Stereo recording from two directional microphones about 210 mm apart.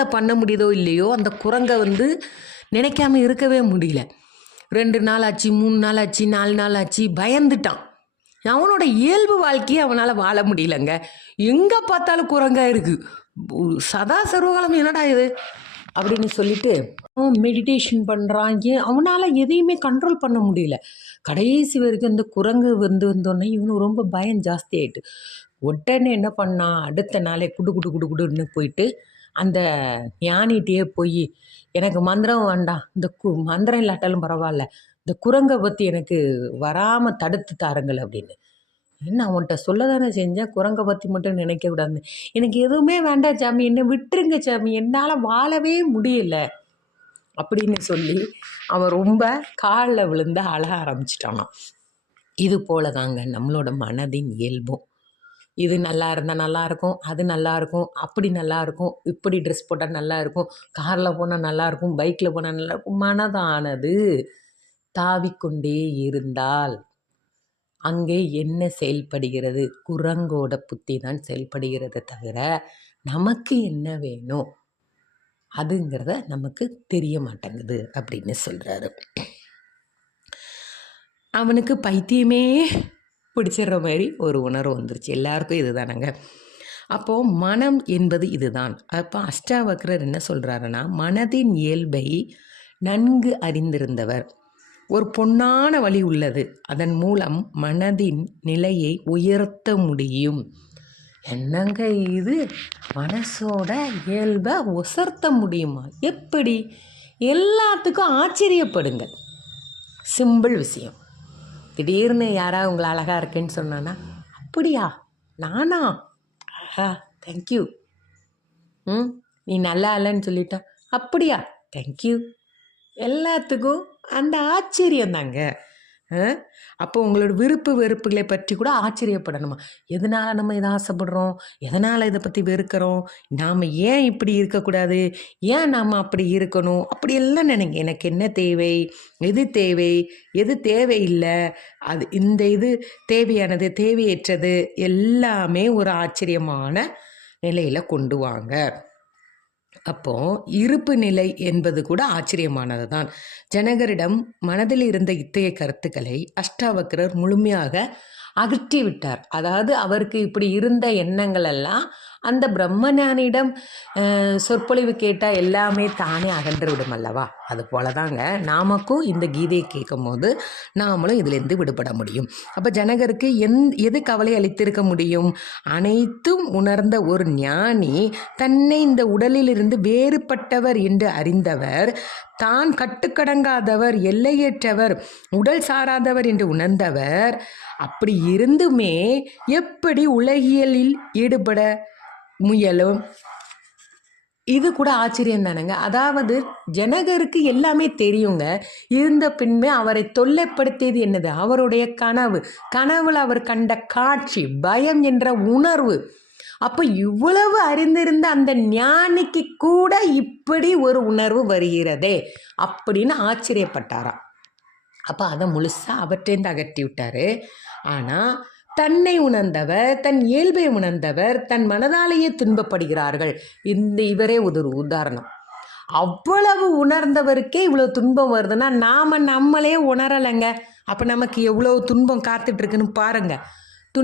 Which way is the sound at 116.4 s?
30° left (ahead or behind).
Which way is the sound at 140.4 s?
45° left (ahead or behind).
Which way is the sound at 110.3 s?
20° left (ahead or behind).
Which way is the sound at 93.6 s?
35° left (ahead or behind).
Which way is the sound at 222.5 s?
20° left (ahead or behind).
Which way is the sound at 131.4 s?
25° left (ahead or behind).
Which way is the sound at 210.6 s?
15° left (ahead or behind).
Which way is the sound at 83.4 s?
30° left (ahead or behind).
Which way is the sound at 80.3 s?
50° left (ahead or behind).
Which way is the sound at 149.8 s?
45° left (ahead or behind).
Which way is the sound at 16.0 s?
30° left (ahead or behind).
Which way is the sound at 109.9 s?
30° left (ahead or behind).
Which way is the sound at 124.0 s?
35° left (ahead or behind).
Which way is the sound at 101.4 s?
10° left (ahead or behind).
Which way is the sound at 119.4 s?
25° left (ahead or behind).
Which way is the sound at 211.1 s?
30° left (ahead or behind).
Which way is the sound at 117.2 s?
20° left (ahead or behind).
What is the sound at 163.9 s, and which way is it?
Speech, 25° left (ahead or behind).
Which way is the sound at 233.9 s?
25° left (ahead or behind).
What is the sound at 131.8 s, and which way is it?
Speech, 45° left (ahead or behind).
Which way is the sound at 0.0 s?
45° left (ahead or behind).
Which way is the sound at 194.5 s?
25° left (ahead or behind).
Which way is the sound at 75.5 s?
20° left (ahead or behind).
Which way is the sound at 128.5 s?
25° left (ahead or behind).